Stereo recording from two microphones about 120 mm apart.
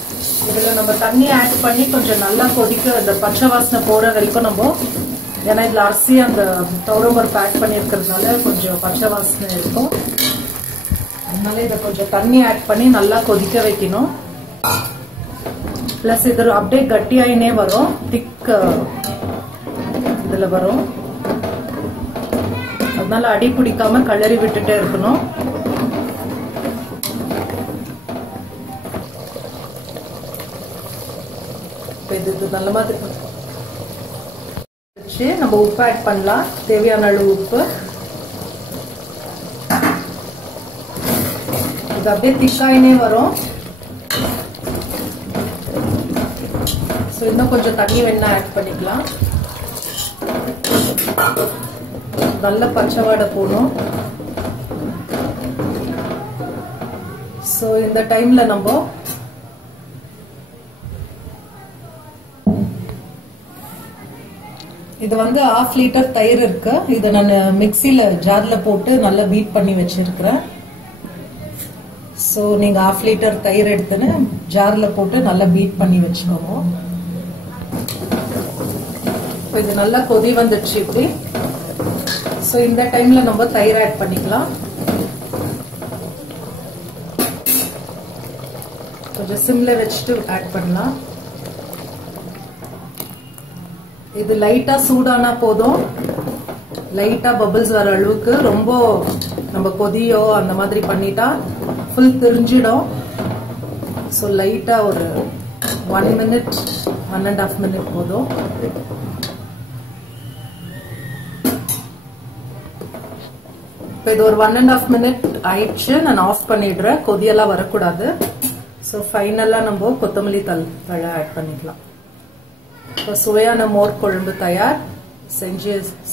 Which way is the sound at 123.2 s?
20° left (ahead or behind).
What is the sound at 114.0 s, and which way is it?
A woman's voice, 25° left (ahead or behind).